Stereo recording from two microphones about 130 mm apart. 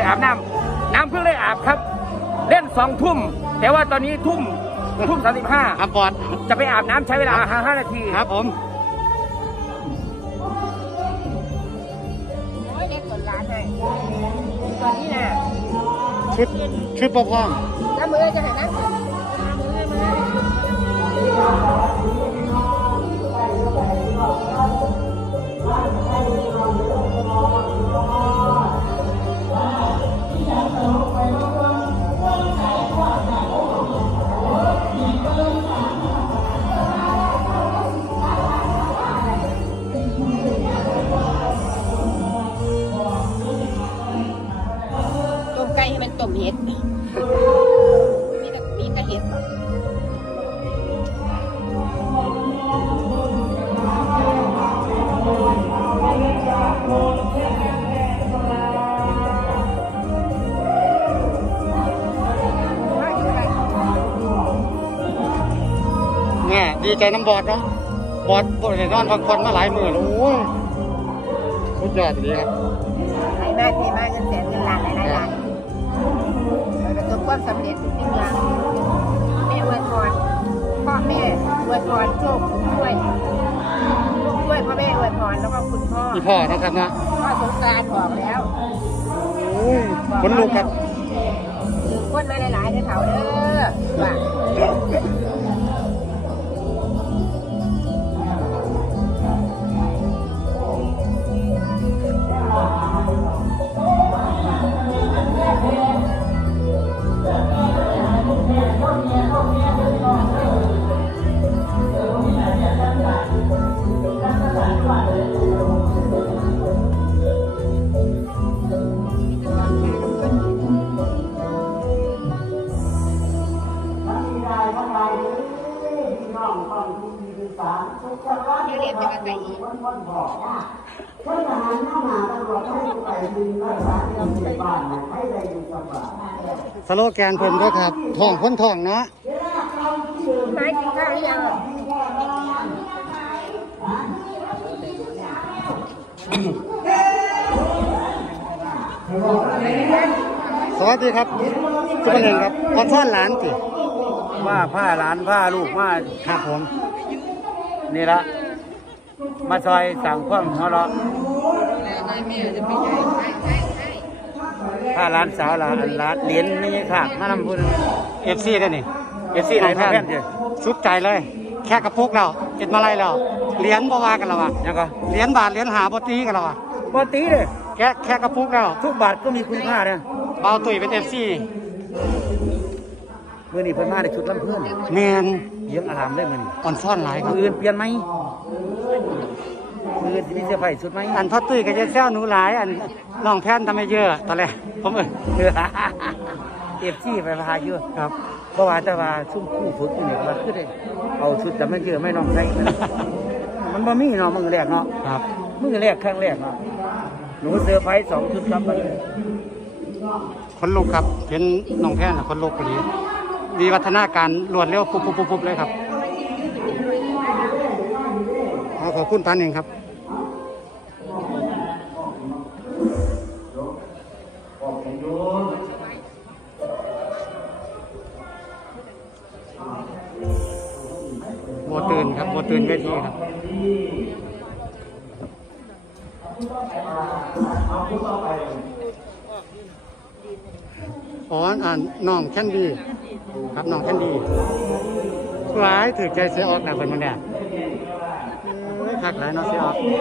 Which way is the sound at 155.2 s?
20° left (ahead or behind).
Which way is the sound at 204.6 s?
25° left (ahead or behind).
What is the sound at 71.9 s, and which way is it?
Speech, 10° left (ahead or behind).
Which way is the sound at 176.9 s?
20° left (ahead or behind).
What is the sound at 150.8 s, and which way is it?
Speech, 25° left (ahead or behind).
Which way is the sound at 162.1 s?
90° left.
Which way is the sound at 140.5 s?
20° left (ahead or behind).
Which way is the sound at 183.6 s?
25° left (ahead or behind).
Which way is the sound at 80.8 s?
20° left (ahead or behind).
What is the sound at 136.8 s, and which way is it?
Speech, 20° left (ahead or behind).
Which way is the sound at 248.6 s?
25° left (ahead or behind).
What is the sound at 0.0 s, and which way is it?
Music, 5° left (ahead or behind).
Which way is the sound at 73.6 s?
20° left (ahead or behind).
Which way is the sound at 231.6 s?
15° left (ahead or behind).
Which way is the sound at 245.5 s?
20° left (ahead or behind).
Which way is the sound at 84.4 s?
20° left (ahead or behind).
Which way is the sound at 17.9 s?
25° left (ahead or behind).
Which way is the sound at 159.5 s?
15° left (ahead or behind).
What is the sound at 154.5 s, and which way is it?
A man's voice, centre (ahead or behind).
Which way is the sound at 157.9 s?
15° left (ahead or behind).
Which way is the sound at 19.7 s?
90° right.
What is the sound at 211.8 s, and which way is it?
A man's voice, 10° right (ahead or behind).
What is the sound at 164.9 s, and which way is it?
A man's voice, 15° left (ahead or behind).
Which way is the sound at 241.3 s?
25° left (ahead or behind).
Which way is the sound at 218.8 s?
20° left (ahead or behind).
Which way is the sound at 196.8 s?
15° left (ahead or behind).